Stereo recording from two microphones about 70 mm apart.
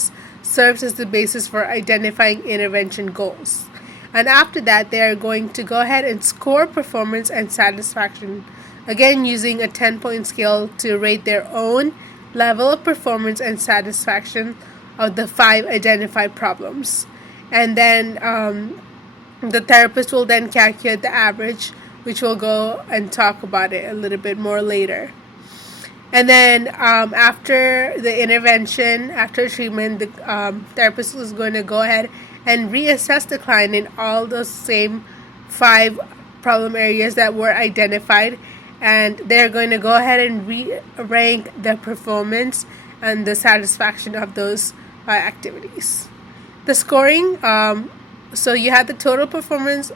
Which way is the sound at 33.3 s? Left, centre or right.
Right.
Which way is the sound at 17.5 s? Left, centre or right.
Right.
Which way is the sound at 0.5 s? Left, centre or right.
Right.